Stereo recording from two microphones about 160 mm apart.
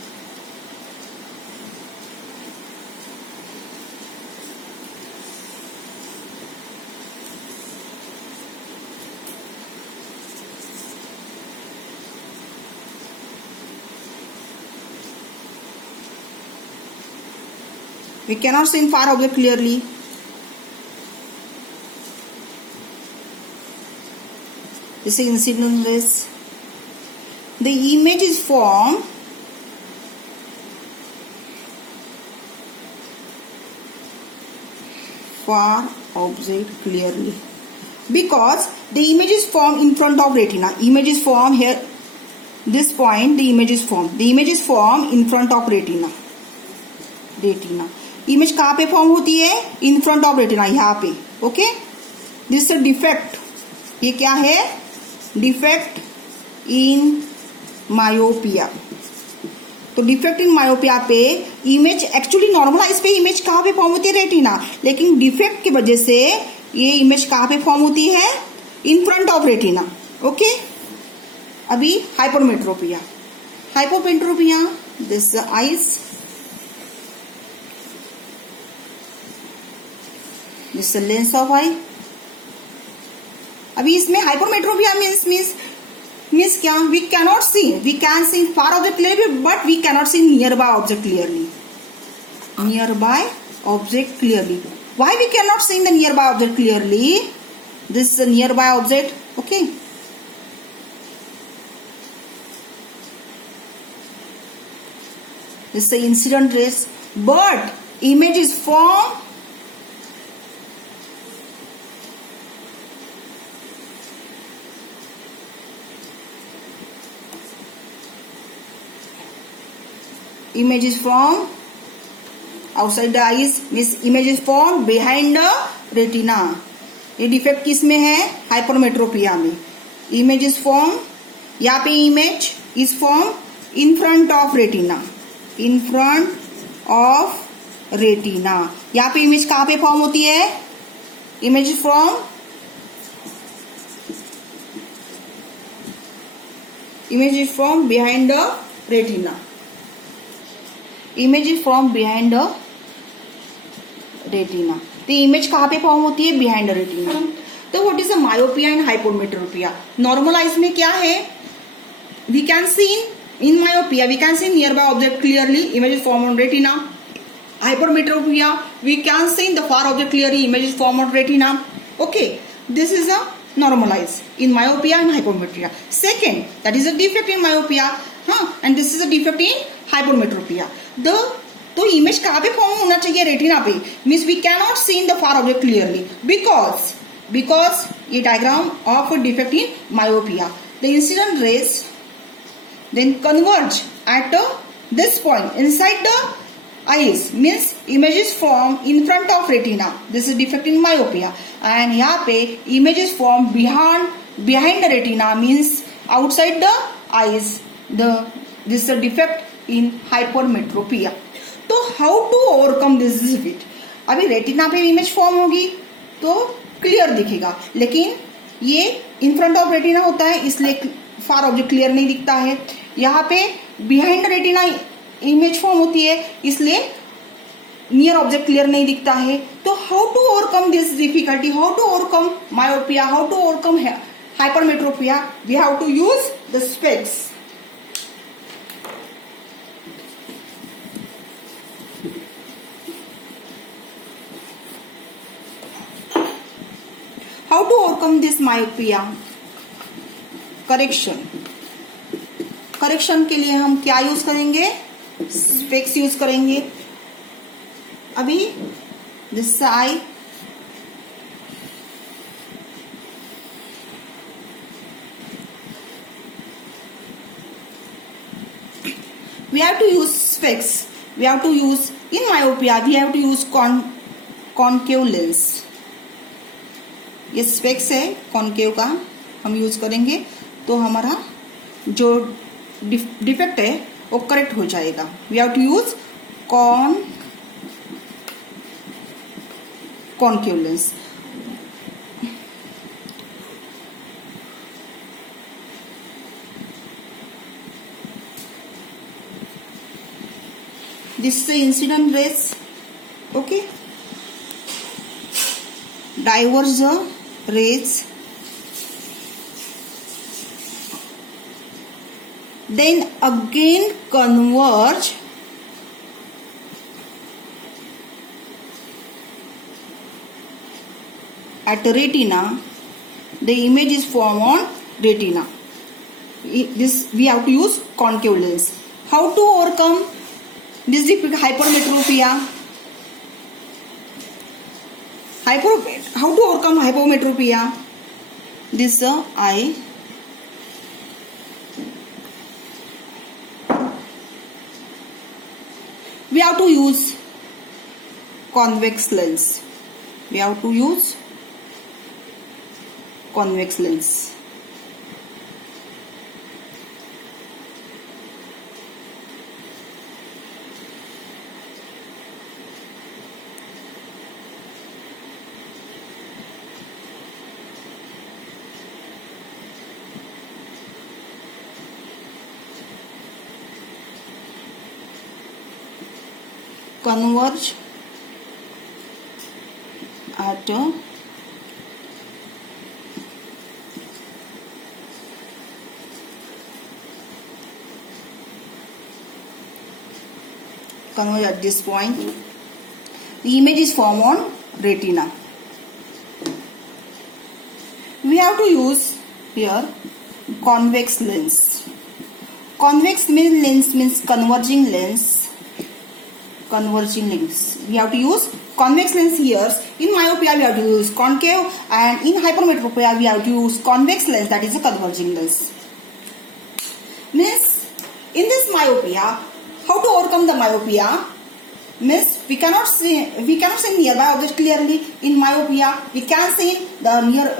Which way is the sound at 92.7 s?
65° left (ahead or behind).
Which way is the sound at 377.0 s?
65° left (ahead or behind).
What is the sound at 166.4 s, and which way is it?
A woman's voice, 70° left (ahead or behind).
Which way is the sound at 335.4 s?
85° left.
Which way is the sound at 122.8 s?
65° left (ahead or behind).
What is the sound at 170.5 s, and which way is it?
A woman's voice, 70° left (ahead or behind).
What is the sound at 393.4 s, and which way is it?
A woman's voice, 60° left (ahead or behind).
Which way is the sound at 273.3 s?
75° left (ahead or behind).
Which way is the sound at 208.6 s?
70° left (ahead or behind).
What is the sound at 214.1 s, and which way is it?
A woman's voice, 70° left (ahead or behind).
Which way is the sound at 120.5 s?
65° left (ahead or behind).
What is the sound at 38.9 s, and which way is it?
A woman's voice, 60° left (ahead or behind).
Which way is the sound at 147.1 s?
70° left (ahead or behind).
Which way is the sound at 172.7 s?
80° left.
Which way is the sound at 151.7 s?
55° left (ahead or behind).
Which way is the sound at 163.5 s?
65° left (ahead or behind).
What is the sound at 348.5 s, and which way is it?
A woman's voice, 75° left (ahead or behind).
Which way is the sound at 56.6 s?
55° left (ahead or behind).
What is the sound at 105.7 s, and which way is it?
A woman's voice, 60° left (ahead or behind).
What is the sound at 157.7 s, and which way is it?
A woman's voice, 60° left (ahead or behind).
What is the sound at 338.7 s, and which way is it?
A woman's voice, 80° left.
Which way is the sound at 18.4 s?
65° left (ahead or behind).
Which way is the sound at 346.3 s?
70° left (ahead or behind).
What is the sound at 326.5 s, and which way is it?
A woman's voice, 65° left (ahead or behind).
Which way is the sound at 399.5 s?
55° left (ahead or behind).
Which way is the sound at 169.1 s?
45° left (ahead or behind).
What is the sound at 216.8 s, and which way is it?
A woman's voice, 70° left (ahead or behind).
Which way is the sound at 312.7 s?
60° left (ahead or behind).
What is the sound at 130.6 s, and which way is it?
A woman's voice, 60° left (ahead or behind).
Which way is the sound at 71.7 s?
55° left (ahead or behind).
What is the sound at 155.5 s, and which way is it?
Speech, 40° left (ahead or behind).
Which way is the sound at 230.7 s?
65° left (ahead or behind).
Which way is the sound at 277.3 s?
75° left (ahead or behind).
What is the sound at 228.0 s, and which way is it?
A woman's voice, 75° left (ahead or behind).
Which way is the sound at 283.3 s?
80° left.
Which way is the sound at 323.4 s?
55° left (ahead or behind).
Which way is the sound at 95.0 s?
60° left (ahead or behind).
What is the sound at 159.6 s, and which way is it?
A woman's voice, 80° left.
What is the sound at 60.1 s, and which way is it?
A woman's voice, 55° left (ahead or behind).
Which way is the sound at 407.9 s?
60° left (ahead or behind).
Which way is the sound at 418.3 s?
60° left (ahead or behind).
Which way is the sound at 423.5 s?
60° left (ahead or behind).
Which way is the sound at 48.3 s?
50° left (ahead or behind).